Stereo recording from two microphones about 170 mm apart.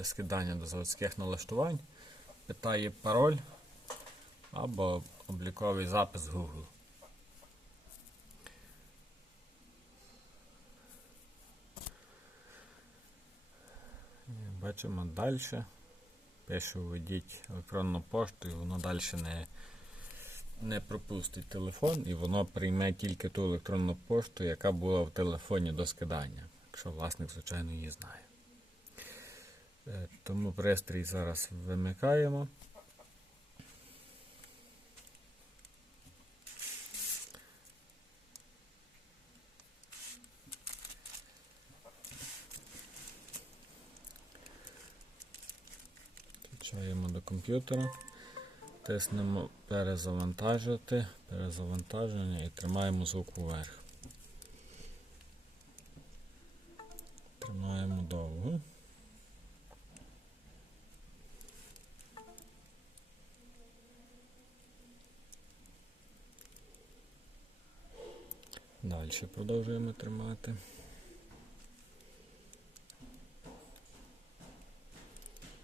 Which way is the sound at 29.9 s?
15° right (ahead or behind).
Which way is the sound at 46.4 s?
25° right (ahead or behind).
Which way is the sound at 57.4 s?
35° right (ahead or behind).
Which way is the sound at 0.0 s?
20° right (ahead or behind).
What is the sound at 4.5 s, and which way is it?
Speech, 30° right (ahead or behind).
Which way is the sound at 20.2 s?
15° right (ahead or behind).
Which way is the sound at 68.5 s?
25° right (ahead or behind).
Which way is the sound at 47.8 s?
25° right (ahead or behind).